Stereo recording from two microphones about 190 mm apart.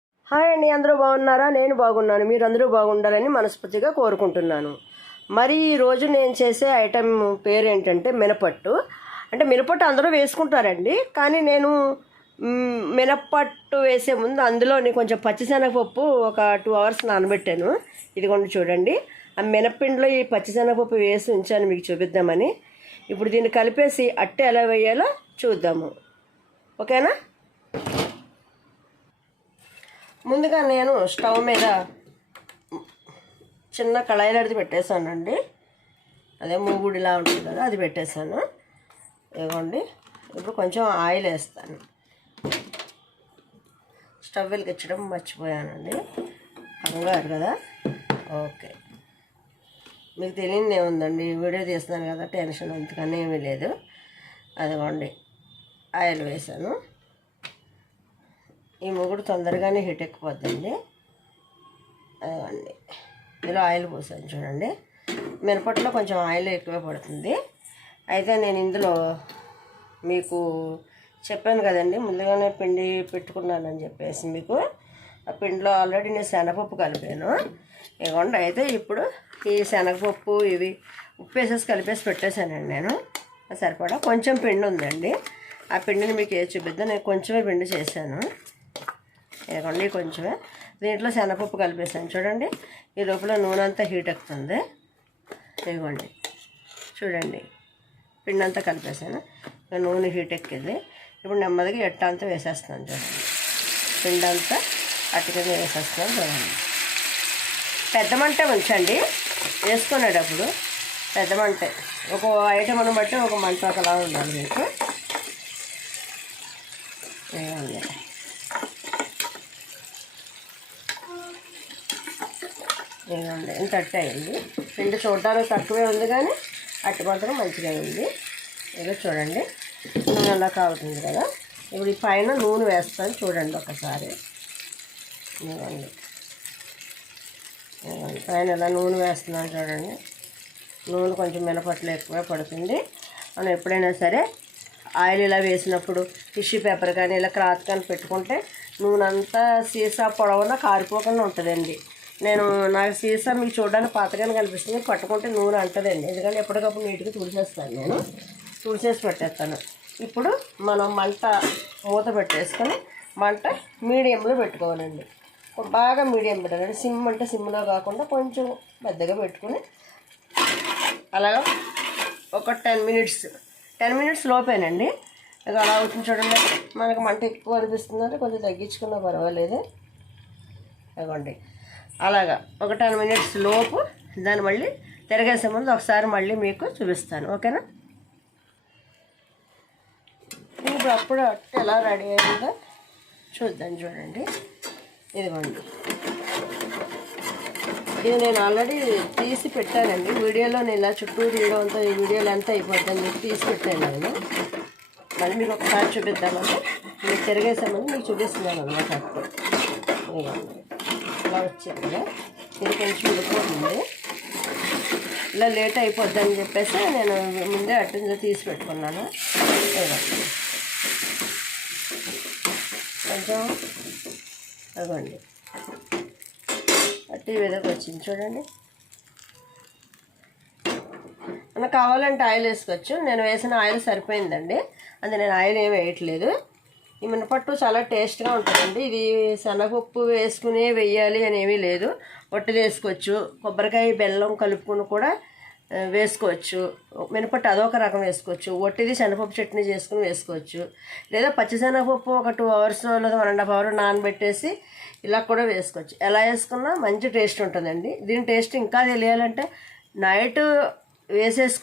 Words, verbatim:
Hi అండి, అందరూ బాగున్నారా? నేను బాగున్నాను. మీరు అందరూ బాగుండాలని మనస్ఫూర్తిగా కోరుకుంటున్నాను. మరి ఈరోజు నేను చేసే ఐటెం పేరు ఏంటంటే మినపట్టు. అంటే మినపట్టు అందరూ వేసుకుంటారండి, కానీ నేను మినపట్టు వేసే ముందు అందులోని కొంచెం పచ్చిశనగపప్పు ఒక టూ అవర్స్ నానబెట్టాను. ఇదిగోండి చూడండి, ఆ మినప్పిండిలో ఈ పచ్చిశనగపప్పు వేసి ఉంచాను మీకు చూపిద్దామని. ఇప్పుడు దీన్ని కలిపేసి అట్టు ఎలా వేయాలో చూద్దాము, ఓకేనా? ముందుగా నేను స్టవ్ మీద చిన్న కళాయిలది పెట్టేశానండి. అదే మూగుడిలా ఉంటుంది కదా, అది పెట్టేశాను. ఇదిగోండి, ఇప్పుడు కొంచెం ఆయిల్ వేస్తాను. స్టవ్ వెలిగించడం మర్చిపోయానండి, కంగారు కదా. ఓకే, మీకు తెలియదు ఏముందండి, వీడియో తీస్తున్నాను కదా, టెన్షన్ అంతకన్నా ఏమీ లేదు. అదిగోండి, ఆయిల్ వేసాను. ఈ మూగుడు తొందరగానే హీట్ ఎక్కిపోద్దండి. అదిగోండి, ఇలా ఆయిల్ పోసాను చూడండి. మినపట్టులో కొంచెం ఆయిల్ ఎక్కువ పడుతుంది. అయితే నేను ఇందులో మీకు చెప్పాను కదండి, ముందుగానే పిండి పెట్టుకున్నానని చెప్పేసి మీకు. ఆ పిండిలో ఆల్రెడీ నేను శనగపప్పు కలిపాను. ఇవ్వండి, అయితే ఇప్పుడు ఈ శనగపప్పు ఇవి ఉప్పు వేసేసి కలిపేసి పెట్టేశానండి నేను. సరిపడా కొంచెం పిండి ఉందండి, ఆ పిండిని మీకు ఏ చూపిద్దాం. నేను కొంచెమే పిండి చేశాను. ఇవ్వండి, కొంచెమే. దీంట్లో శనగపప్పు కలిపేసాను చూడండి. ఈ లోపల నూనె అంతా హీట్ ఎక్కుతుంది. ఇవ్వండి చూడండి, పిండి అంతా కలిపేసాను. నూనె హీట్ ఎక్కింది. ఇప్పుడు నెమ్మదిగా ఎట్ట అంతా వేసేస్తున్నాను చూడండి. పిండి అంతా అట్టుగా వేసేస్తున్నాను చూడండి. పెద్ద మంట ఉంచండి వేసుకునేటప్పుడు, పెద్ద మంటే. ఒక ఐటమ్ని బట్టి ఒక మంట ఒకలా ఉండాలి మీకు. ఇవ్వండి, ఇవ్వండి, ఇంత అట్టు అయింది. పిండి చూడడానికి తక్కువే ఉంది, కానీ అట్టు మాత్రం మంచిగా ఉంది. ఏదో చూడండి, నూనె అలా కావుతుంది కదా. ఇప్పుడు ఈ పైన నూనె వేస్తాను చూడండి ఒకసారి. ఇవ్వండి, పైన ఇలా నూనె వేస్తున్నాను చూడండి. నూనె కొంచెం మినపట్లు ఎక్కువే పడుతుంది. మనం ఎప్పుడైనా సరే ఆయిల్ ఇలా వేసినప్పుడు టిష్యూ పేపర్ కానీ ఇలా క్లాత్ కానీ పెట్టుకుంటే నూనె అంతా సీసా పొడవునా కారిపోకుండా ఉంటుందండి. నేను నాకు సీసా మీకు చూడడానికి పాతగానే కనిపిస్తుంది, పట్టుకుంటే నూనె అంటదండి. ఎందుకంటే ఎప్పటికప్పుడు నీట్గా తుడిచేస్తాను, నేను తుడిచేసి పెట్టేస్తాను. ఇప్పుడు మనం మంట మూత పెట్టేసుకొని మంట మీడియంలో పెట్టుకోవాలండి. బాగా మీడియం పెట్టాలండి. సిమ్ అంటే సిమ్లో కాకుండా కొంచెం పెద్దగా పెట్టుకుని అలాగా ఒక టెన్ మినిట్స్ టెన్ మినిట్స్ లోపేనండి. ఇక అలా అవుతుంది చూడండి. మనకు మంట ఎక్కువ అనిపిస్తుందంటే కొంచెం తగ్గించుకున్నా పర్వాలేదు. ఇవ్వండి, అలాగా ఒక టెన్ మినిట్స్ లోపు దాన్ని మళ్ళీ తిరగేసే ముందు ఒకసారి మళ్ళీ మీకు చూపిస్తాను, ఓకేనా? ఇప్పుడు అప్పుడు అట్టు ఎలా రెడీ అయిందో చూద్దాం చూడండి. ఇదిగోండి, ఇది నేను ఆల్రెడీ తీసి పెట్టానండి వీడియోలో. నేను ఇలా చుట్టూ తీయడం అంతా ఈ వీడియోలో అంతా అయిపోద్దని చెప్పి తీసి పెట్టాను నేను. మళ్ళీ మీకు ఒకసారి చూపిద్దామంటే మీరు తిరగేసామని మీకు చూపిస్తున్నాను అనమాట. అప్పుడు ఇదిగోండి, ఇలా వచ్చింది కదా. ఇది కొంచెం ఉడిపోతుంది. ఇలా లేట్ అయిపోద్దని చెప్పేసి నేను ముందే అట్టు తీసి పెట్టుకున్నాను. కొంచెం అవ్వండి, అట్టి విధంగా వచ్చింది చూడండి. మనకు కావాలంటే ఆయిల్ వేసుకోవచ్చు. నేను వేసిన ఆయిల్ సరిపోయిందండి, అది నేను ఆయిల్ ఏమి వేయట్లేదు. ఈ మినపట్టు చాలా టేస్ట్గా ఉంటుందండి. ఇది శనగపప్పు వేసుకునే వెయ్యాలి అని ఏమీ లేదు, వట్టి వేసుకోవచ్చు. కొబ్బరికాయ బెల్లం కలుపుకుని కూడా వేసుకోవచ్చు. మినపట్టు అదొక రకం వేసుకోవచ్చు. వట్టిది శనగపప్పు చట్నీ చేసుకుని వేసుకోవచ్చు. లేదా పచ్చిశనగపప్పు ఒక టూ అవర్స్ లేదా వన్ అండ్ హాఫ్ అవర్ నానబెట్టేసి ఇలా కూడా వేసుకోవచ్చు. ఎలా వేసుకున్నా మంచి టేస్ట్ ఉంటుందండి. దీని టేస్ట్ ఇంకా తెలియాలంటే నైట్ వేసేసుకుని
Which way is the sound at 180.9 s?
15° left (ahead or behind).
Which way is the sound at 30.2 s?
5° right (ahead or behind).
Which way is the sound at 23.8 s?
15° right (ahead or behind).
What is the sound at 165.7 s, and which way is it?
Speech, 15° left (ahead or behind).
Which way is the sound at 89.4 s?
5° left (ahead or behind).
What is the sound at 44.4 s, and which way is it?
A woman's voice, 5° right (ahead or behind).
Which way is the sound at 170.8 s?
5° left (ahead or behind).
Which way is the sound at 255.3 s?
10° right (ahead or behind).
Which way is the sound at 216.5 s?
5° right (ahead or behind).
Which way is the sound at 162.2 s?
Centre (ahead or behind).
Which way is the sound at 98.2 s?
Centre (ahead or behind).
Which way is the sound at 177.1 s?
15° left (ahead or behind).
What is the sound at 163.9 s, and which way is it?
Speech, 10° left (ahead or behind).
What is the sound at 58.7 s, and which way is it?
Speech, 5° right (ahead or behind).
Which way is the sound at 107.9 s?
5° left (ahead or behind).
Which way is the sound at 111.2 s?
Centre (ahead or behind).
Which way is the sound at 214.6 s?
5° right (ahead or behind).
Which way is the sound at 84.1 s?
Centre (ahead or behind).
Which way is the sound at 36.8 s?
10° right (ahead or behind).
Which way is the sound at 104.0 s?
5° right (ahead or behind).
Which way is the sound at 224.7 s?
10° right (ahead or behind).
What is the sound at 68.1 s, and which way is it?
Speech, 10° left (ahead or behind).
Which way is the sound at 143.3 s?
5° right (ahead or behind).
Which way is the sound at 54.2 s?
Centre (ahead or behind).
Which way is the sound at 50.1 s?
10° right (ahead or behind).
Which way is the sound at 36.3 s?
5° right (ahead or behind).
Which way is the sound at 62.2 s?
5° right (ahead or behind).